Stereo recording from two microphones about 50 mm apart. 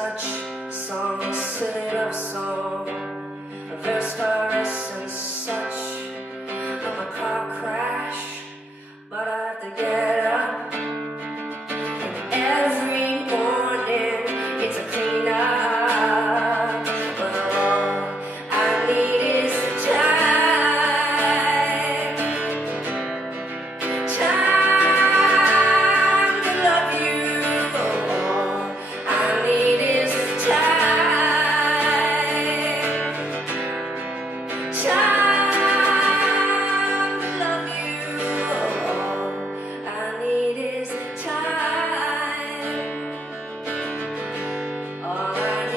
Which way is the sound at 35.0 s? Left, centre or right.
Right.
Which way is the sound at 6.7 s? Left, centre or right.
Right.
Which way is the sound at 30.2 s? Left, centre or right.
Right.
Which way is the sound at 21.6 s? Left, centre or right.
Right.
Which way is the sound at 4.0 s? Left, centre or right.
Right.